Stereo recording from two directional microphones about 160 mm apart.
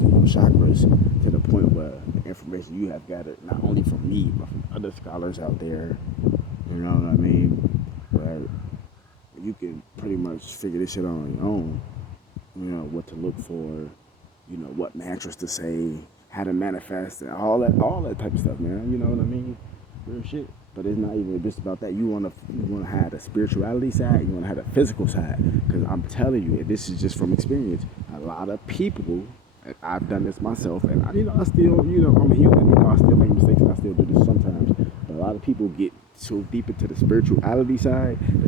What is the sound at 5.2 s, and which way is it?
Speech, 30° left (ahead or behind).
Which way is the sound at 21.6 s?
20° left (ahead or behind).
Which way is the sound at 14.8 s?
20° left (ahead or behind).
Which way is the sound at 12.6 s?
25° left (ahead or behind).